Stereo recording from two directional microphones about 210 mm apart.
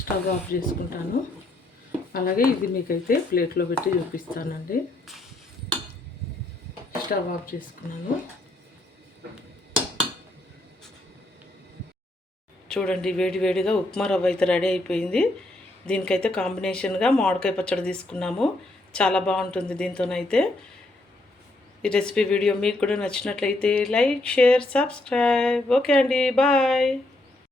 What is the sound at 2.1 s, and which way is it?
Speech, 45° left (ahead or behind).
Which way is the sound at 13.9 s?
5° left (ahead or behind).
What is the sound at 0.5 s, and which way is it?
Speech, 40° left (ahead or behind).